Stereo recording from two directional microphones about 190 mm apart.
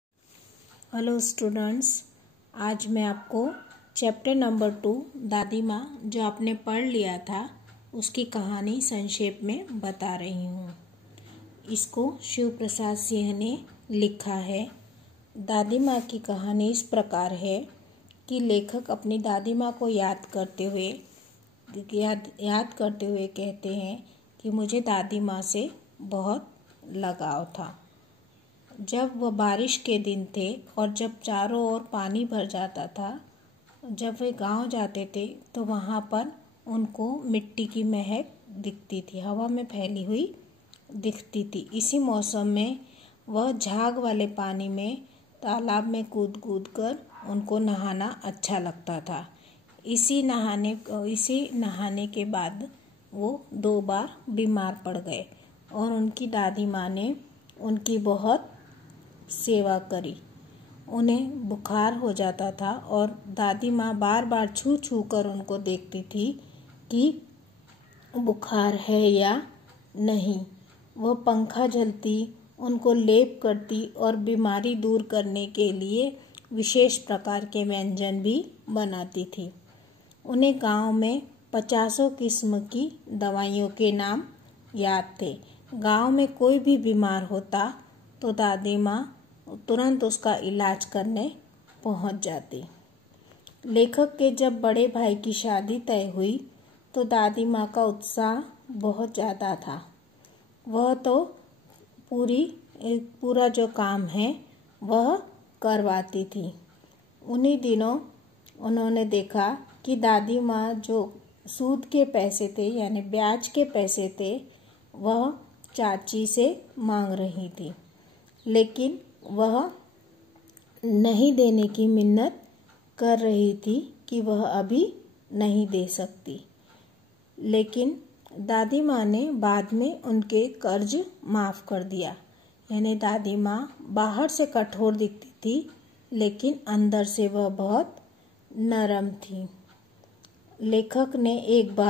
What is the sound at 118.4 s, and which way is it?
Speech, 25° left (ahead or behind).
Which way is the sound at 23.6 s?
30° left (ahead or behind).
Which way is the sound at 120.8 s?
20° left (ahead or behind).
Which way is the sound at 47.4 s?
30° left (ahead or behind).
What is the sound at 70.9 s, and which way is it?
A woman's voice, 25° left (ahead or behind).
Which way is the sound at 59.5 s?
25° left (ahead or behind).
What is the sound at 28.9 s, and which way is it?
A woman's voice, 25° left (ahead or behind).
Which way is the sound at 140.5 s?
25° left (ahead or behind).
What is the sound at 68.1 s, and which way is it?
A woman's voice, 25° left (ahead or behind).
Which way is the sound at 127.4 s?
25° left (ahead or behind).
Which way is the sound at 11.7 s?
30° left (ahead or behind).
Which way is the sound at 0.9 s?
20° left (ahead or behind).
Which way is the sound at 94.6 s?
30° left (ahead or behind).